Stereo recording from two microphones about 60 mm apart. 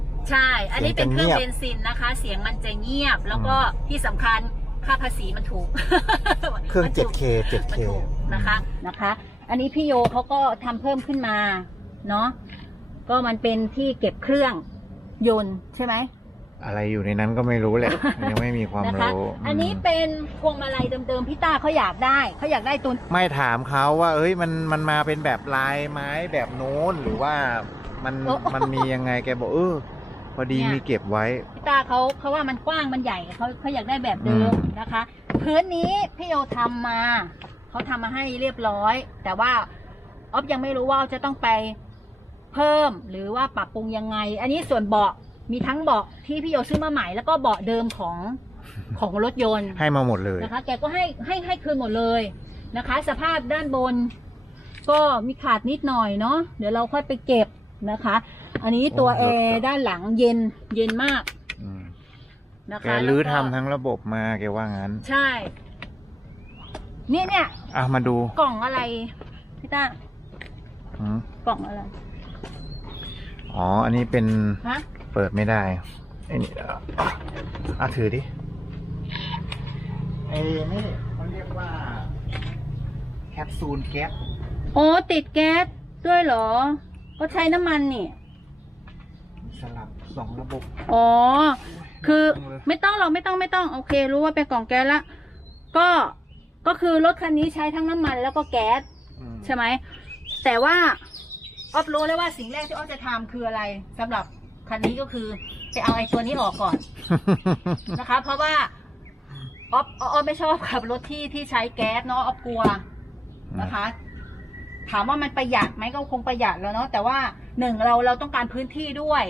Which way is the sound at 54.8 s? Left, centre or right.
Right.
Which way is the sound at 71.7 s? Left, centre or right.
Left.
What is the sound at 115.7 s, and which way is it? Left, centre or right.
A woman's voice, left.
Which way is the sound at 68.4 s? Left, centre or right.
Right.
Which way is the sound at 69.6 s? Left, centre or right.
Right.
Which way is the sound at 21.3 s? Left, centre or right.
Centre.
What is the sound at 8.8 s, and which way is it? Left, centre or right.
Speech, right.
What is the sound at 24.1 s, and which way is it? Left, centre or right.
Speech, centre.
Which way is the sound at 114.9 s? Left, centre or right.
Centre.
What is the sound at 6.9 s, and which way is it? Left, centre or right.
Speech, left.